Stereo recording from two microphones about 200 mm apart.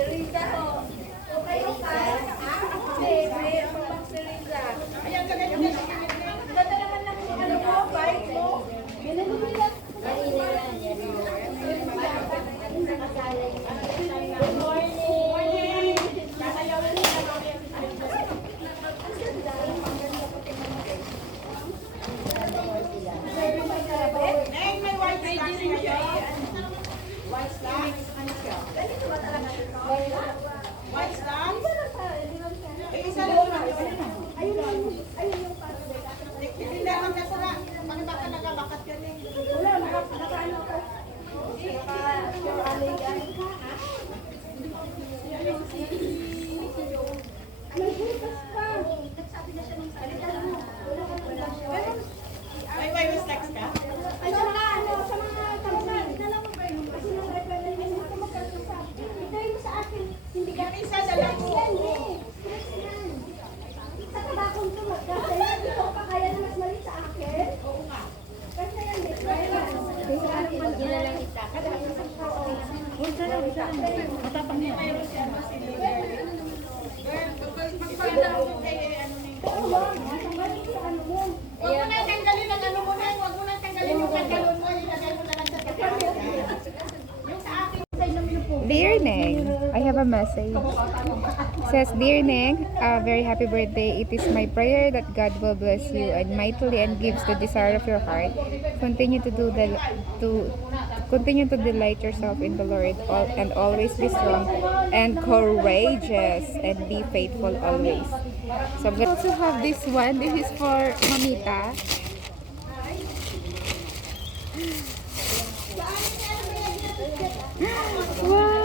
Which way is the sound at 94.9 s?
5° left (ahead or behind).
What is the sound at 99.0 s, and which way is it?
A woman's voice, 55° left (ahead or behind).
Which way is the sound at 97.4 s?
5° left (ahead or behind).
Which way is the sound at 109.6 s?
5° left (ahead or behind).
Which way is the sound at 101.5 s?
10° left (ahead or behind).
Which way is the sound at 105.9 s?
55° left (ahead or behind).